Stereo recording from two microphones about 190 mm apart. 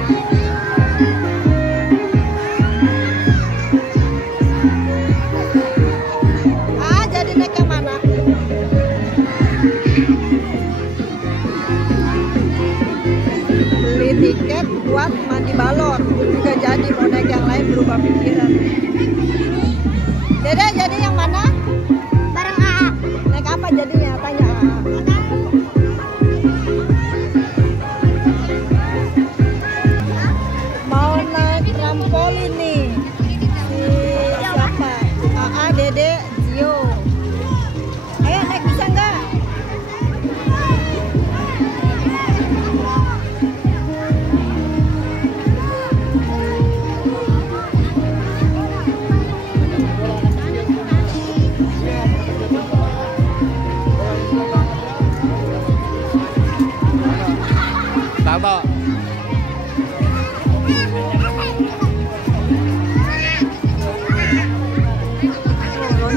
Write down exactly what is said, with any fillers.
Ah, jadi naik ke mana? Beli tiket buat mandi balon juga jadi, mau naik yang lain berubah pikiran. Dede jadi yang mana? Bareng A A. Naik apa jadinya? Tanya A A. Mau naik trampolin nih. Si siapa? A A, Dede, Zio. Ayo naik, bisa nggak? Tato.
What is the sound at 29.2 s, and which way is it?
Music, 50° right (ahead or behind).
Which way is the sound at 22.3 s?
5° left (ahead or behind).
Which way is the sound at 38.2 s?
40° right (ahead or behind).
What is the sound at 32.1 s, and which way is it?
Music, 35° right (ahead or behind).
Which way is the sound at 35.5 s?
45° right (ahead or behind).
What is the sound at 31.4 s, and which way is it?
Music, 20° right (ahead or behind).